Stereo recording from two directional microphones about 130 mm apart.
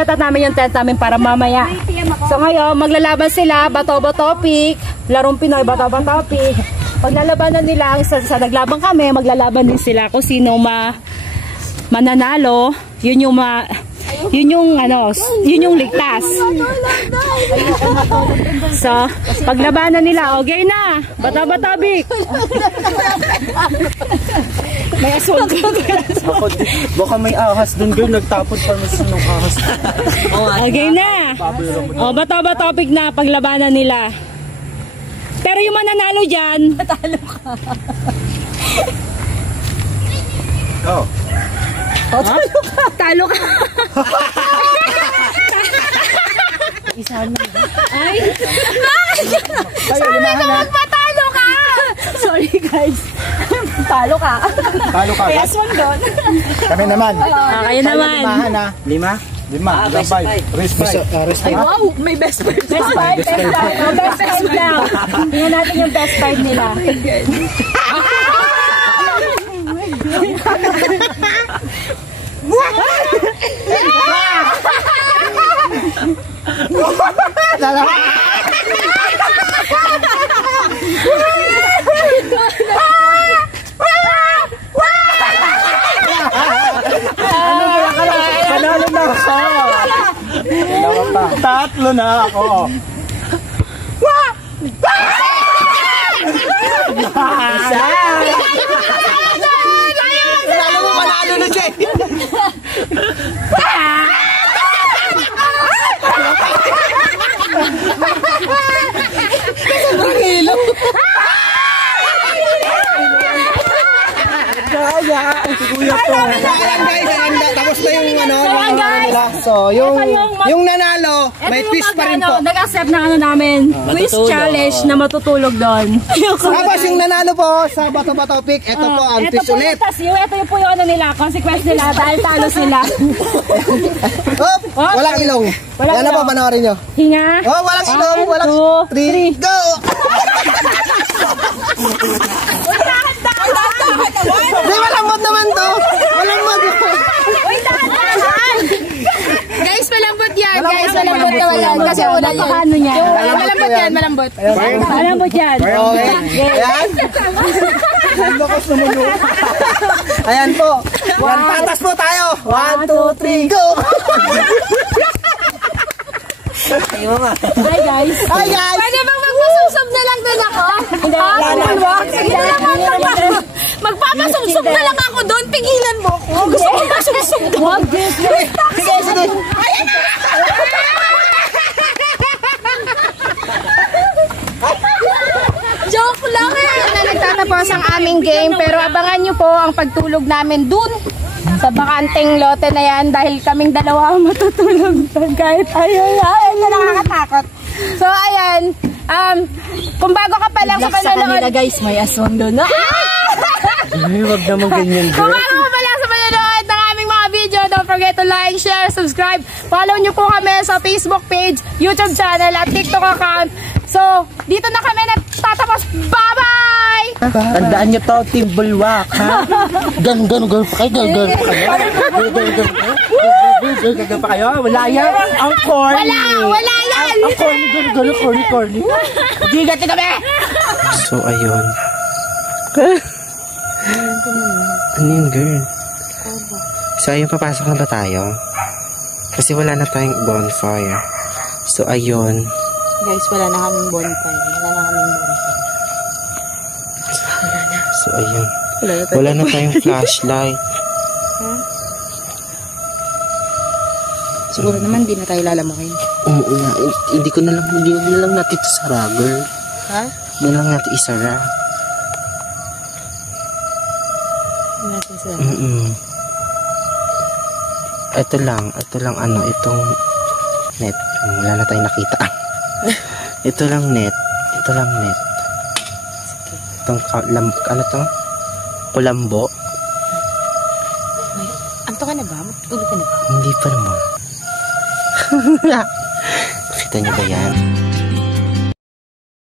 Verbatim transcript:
Set namin yung tent namin para mamaya. So ngayon, maglalaban sila, bato-bato pick, larong Pinoy, bato-bato pick. Pag nalabanan nila, ang sa, sa naglaban kami, maglalaban din sila kung sino ma, mananalo, yun yung ma, yun yung ano, yun yung ligtas. So, paglabanan nila, okay na, bato-bato pick. May aswang ko. Baka may ahas dun, girl. Nagtapon pa naman ng ahas. Okay na. O, bato-bato topic na paglabanan nila. Pero yung mananalo dyan, natalo ka. Oh. Oh, talo ka. Talo ka. Isa na. Ay. Sabi ko magpatalo ka. Sorry guys. Talo ka. Talo ka. Kaya swan doon. Kami naman. Ah, kayo naman. Limahan ha. Lima? Lima. Ah, best buy. Best buy. Ay, wow. May best buy. Best buy. Best buy. Best buy lang. Tingnan natin yung best buy nila. Panalo na ako. Tatlo na ako. Isa. Panalo mo, panalo na siya. Sobrang hilo. Kaya, si Kuya po. Tapos na yung ano, so yung yung nanalo, may fish pa rin po. Nag-accept na ano namin, quiz challenge na matutulog doon. Tapos yung nanalo po sa bato-bato pick, ito po ang fish ulit. Ito yung po yung ano nila, consequence nila dahil talo sila. Walang ilong. Yan na po, panoorin nyo. Hinga. Oh, walang ilong. Walang three, go! Di, walang mod naman to. Walang mod. Uy, dahan-dahan. Guys, malambot yan. Guys, malambot na wala. Kasi wala yan. Malambot yan, malambot. Malambot yan. Okay. Ayan. Lakas naman yun. Ayan po. One patas po tayo. One, two, three, go! Hi guys. Hi guys. Pwede bang magpasumsum na lang doon ako? Hindi. Sige na lang. Magpapasumsum na lang ako doon. Pigilan mo ko. Gusto ko magpasumsum doon. Sige, sige. Ayan na! Joke lang eh. Na nagtatapos ang aming game. Pero abangan nyo po ang pagtulog namin doon sa bakanteng lote na yan dahil kaming dalawa matutulog kahit ayun, ayun na nakakatakot. So ayan, um, kung bago ka pa lang sa panonood guys, may aswang doon. Ay, wag naman ganyan girl. Kung bago ka pa lang sa panonood ng aming mga video, don't forget to like, share, subscribe. Follow nyo po kami sa Facebook page, YouTube channel at TikTok account. So, dito na kami nagtatapos. Bye-bye! Tandaan nyo to, Team Bulwak, ha? Gan, gan, gan pa kayo, gan, gan pa kayo. Gan, gan pa kayo. Wala yan. Ang corny. Wala, wala yan. Ang corny, gan, gan, corny, corny. Gigati kami! So, ayun. Ano yun, girl? So, ayun, papasok na ba tayo? Kasi wala na tayong bonfire. So, ayun. Guys, wala na kaming bonfire. Wala na kaming bonfire. So, ayun. Wala na, wala na tayong flashlight. Huh? Siguro naman, di na tayo lalamukin. Oo nga. Hindi ko na lang, hindi na lang natin ito sara, girl. Ha? Hindi na lang natin isara. Hindi natin isara? Mm-mm. Ito lang. Ito lang, ano, itong net. Wala na tayong nakita. Ito lang net. Ito lang net. Sige. Itong, ano to? Kulambo. Ay, anto ka na ba? Matutulog ka na ba? Hindi pa naman. Kita niyo ba yan?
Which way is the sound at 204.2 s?
20° right (ahead or behind).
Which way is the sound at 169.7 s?
25° right (ahead or behind).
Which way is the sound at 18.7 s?
15° left (ahead or behind).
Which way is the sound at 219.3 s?
15° right (ahead or behind).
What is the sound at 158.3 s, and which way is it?
Speech, 65° left (ahead or behind).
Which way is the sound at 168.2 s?
10° right (ahead or behind).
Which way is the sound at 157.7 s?
80° left.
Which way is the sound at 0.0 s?
5° left (ahead or behind).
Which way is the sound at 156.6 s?
5° left (ahead or behind).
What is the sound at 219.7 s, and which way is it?
Speech, centre (ahead or behind).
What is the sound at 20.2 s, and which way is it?
A woman's voice, 25° right (ahead or behind).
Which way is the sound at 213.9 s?
15° right (ahead or behind).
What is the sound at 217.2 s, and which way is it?
Speech, 5° left (ahead or behind).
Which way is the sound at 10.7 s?
45° left (ahead or behind).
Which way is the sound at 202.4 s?
15° left (ahead or behind).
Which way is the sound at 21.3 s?
70° right (ahead or behind).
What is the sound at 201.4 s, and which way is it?
Speech, 15° left (ahead or behind).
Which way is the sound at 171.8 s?
15° right (ahead or behind).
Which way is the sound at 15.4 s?
50° left (ahead or behind).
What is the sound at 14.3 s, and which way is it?
Speech, 60° left (ahead or behind).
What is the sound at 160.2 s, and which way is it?
Speech, centre (ahead or behind).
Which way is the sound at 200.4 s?
20° right (ahead or behind).